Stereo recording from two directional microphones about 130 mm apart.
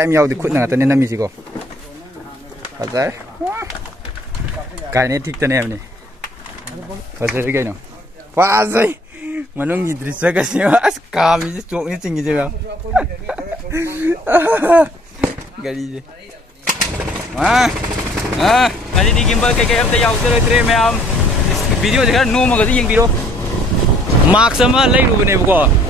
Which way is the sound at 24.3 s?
5° right (ahead or behind).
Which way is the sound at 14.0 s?
15° right (ahead or behind).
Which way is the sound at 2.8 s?
25° right (ahead or behind).